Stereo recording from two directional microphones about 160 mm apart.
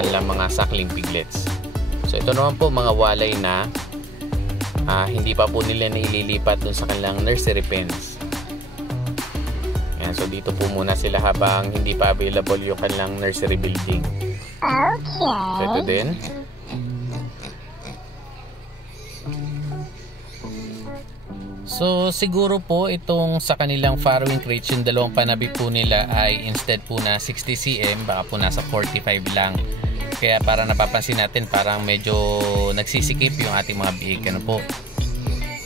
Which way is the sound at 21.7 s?
25° right (ahead or behind).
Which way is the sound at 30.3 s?
30° right (ahead or behind).